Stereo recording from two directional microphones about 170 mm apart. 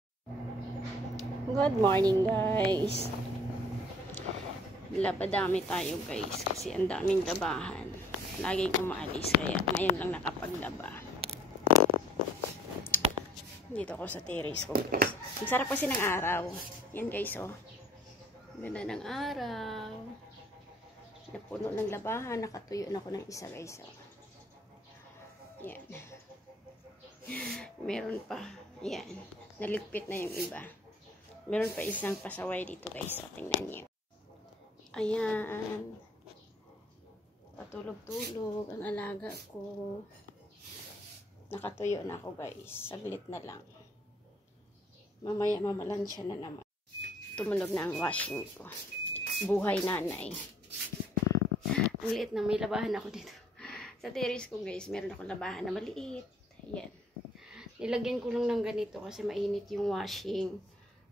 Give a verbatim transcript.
Good morning guys. Lapadami tayo guys kasi ang daming labahan. Laging umaalis kaya ngayon lang nakapaglaba. Dito ako sa terrace ko guys. Ang sarap kasi ng araw. Yan guys oh. Ganda ng araw. Napuno ng labahan. Nakatuyo na ako ng isa guys oh. Yan. Meron pa. Yan. Naligpit na yung iba. Meron pa isang pasaway dito guys. So, tingnan niyo. Ayan. Patulog-tulog ang alaga ko. Nakatuyo na ako guys. Saglit na lang. Mamaya mamalansya na naman. Tumunog na ang washing ko. Buhay nanay. Ang liit na may labahan ako dito. Sa terrace ko guys, meron ako labahan na maliit. Ayan. Nilagyan ko lang ng ganito kasi mainit yung washing.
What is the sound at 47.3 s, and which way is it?
Speech, 5° left (ahead or behind).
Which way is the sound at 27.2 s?
5° left (ahead or behind).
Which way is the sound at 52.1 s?
Centre (ahead or behind).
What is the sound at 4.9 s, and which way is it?
Speech, 10° left (ahead or behind).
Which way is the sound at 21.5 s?
10° left (ahead or behind).